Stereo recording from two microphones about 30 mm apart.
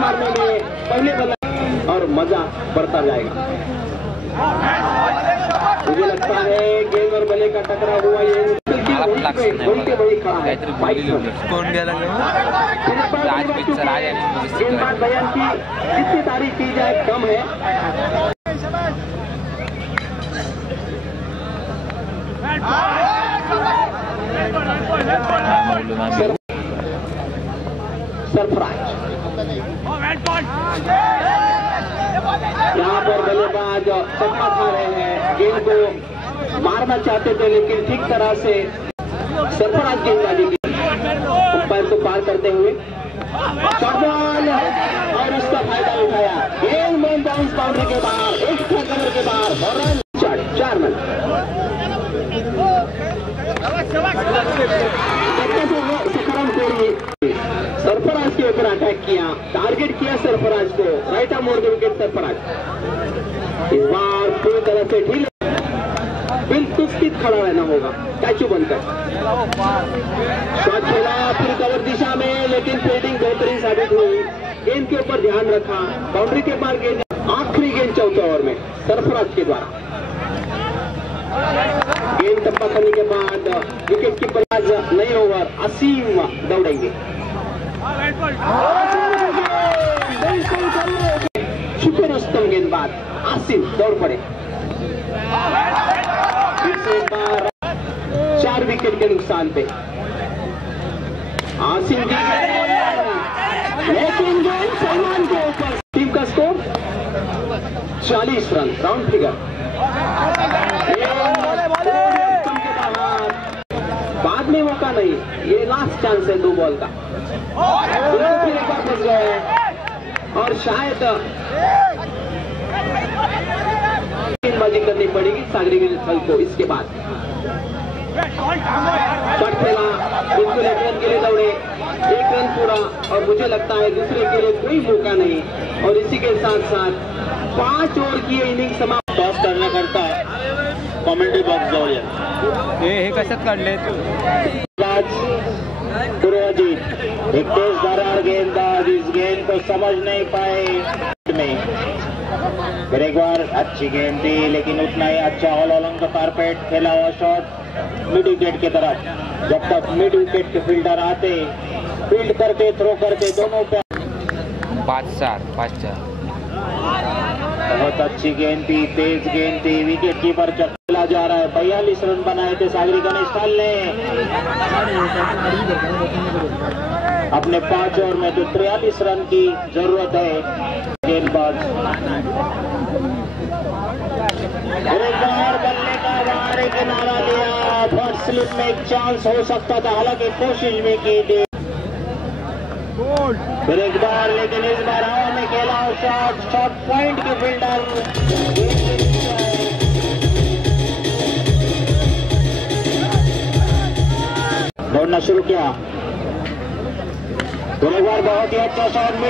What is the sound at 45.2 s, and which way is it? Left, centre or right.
Speech, left.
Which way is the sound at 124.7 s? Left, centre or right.
Left.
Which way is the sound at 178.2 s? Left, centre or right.
Left.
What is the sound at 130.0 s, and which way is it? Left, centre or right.
Speech, right.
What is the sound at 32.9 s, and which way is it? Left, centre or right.
Chatter, right.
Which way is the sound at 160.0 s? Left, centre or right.
Left.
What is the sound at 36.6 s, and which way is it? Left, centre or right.
Speech, left.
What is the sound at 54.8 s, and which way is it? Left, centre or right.
Run, centre.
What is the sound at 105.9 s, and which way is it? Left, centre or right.
Chatter, left.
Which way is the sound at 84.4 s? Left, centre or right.
Left.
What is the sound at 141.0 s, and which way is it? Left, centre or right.
A man's voice, left.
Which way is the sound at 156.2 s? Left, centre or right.
Left.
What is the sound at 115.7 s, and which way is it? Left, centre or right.
Speech, left.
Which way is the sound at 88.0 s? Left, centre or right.
Right.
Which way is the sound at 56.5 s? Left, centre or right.
Centre.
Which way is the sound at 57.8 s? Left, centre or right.
Left.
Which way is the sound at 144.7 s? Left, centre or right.
Left.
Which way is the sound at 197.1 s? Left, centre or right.
Left.